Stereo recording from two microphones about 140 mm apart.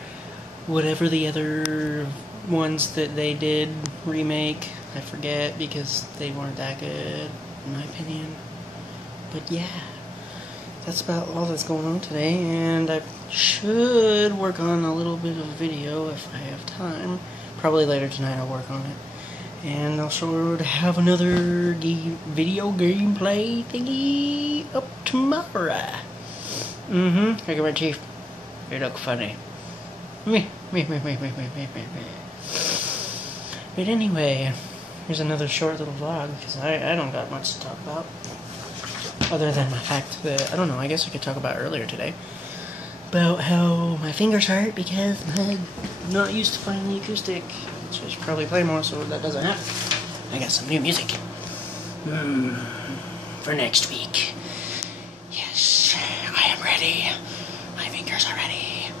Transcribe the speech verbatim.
whatever the other ones that they did remake, I forget because they weren't that good, in my opinion. But yeah, that's about all that's going on today, and I should work on a little bit of a video if I have time. Probably later tonight I'll work on it. And I'll sure to have another game, video gameplay thingy up tomorrow. Mm-hmm. Look at my teeth. They look funny. Me, me, me, me, me, me, me, me, me. But anyway, here's another short little vlog, because I, I don't got much to talk about. Other than the fact that, I don't know, I guess I could talk about earlier today. About how my fingers hurt because I'm not used to playing the acoustic. So I should probably play more so that doesn't happen. I got some new music. Mm, for next week. Yes, I am ready. My fingers are ready.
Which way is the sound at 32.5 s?
10° right (ahead or behind).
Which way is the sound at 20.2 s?
5° right (ahead or behind).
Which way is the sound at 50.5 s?
Centre (ahead or behind).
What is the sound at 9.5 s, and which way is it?
Speech, 5° right (ahead or behind).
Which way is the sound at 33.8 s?
5° right (ahead or behind).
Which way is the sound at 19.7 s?
10° right (ahead or behind).